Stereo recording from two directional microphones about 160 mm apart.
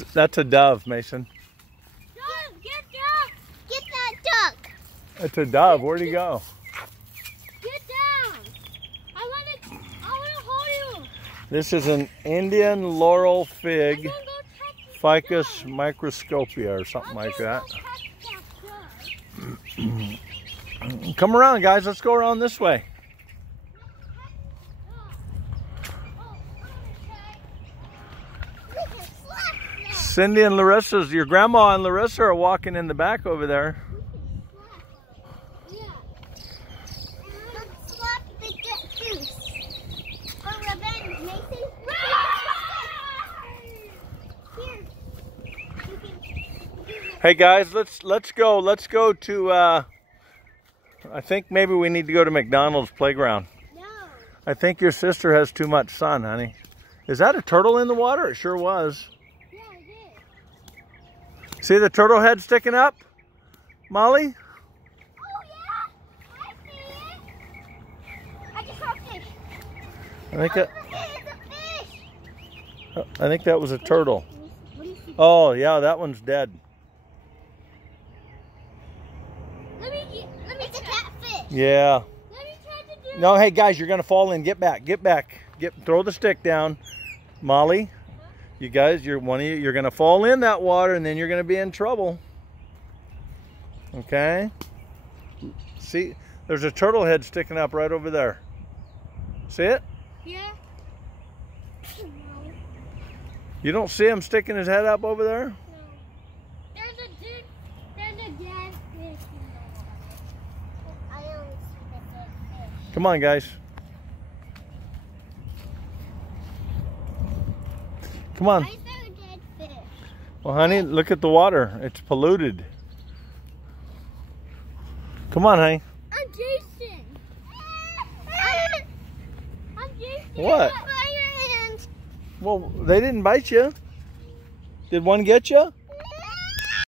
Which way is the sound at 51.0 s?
5° right (ahead or behind).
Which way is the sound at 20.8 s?
20° right (ahead or behind).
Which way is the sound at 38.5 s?
90° right.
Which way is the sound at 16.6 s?
20° right (ahead or behind).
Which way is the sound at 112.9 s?
20° right (ahead or behind).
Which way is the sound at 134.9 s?
40° right (ahead or behind).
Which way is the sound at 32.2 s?
10° right (ahead or behind).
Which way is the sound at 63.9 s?
15° right (ahead or behind).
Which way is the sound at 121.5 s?
10° left (ahead or behind).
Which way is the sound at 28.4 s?
20° left (ahead or behind).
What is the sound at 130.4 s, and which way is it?
Speech, 25° right (ahead or behind).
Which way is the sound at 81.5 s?
20° right (ahead or behind).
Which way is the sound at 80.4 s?
10° right (ahead or behind).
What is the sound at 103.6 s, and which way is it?
Speech, 10° right (ahead or behind).